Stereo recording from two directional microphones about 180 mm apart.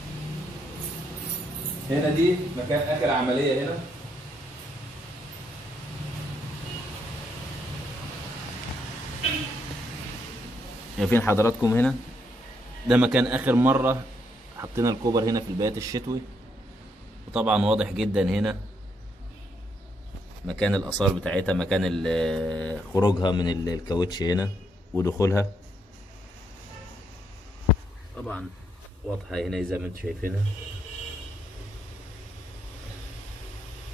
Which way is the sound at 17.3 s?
5° right (ahead or behind).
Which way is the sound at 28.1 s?
5° left (ahead or behind).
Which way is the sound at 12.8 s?
5° right (ahead or behind).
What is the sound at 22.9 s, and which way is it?
A man's voice, 25° left (ahead or behind).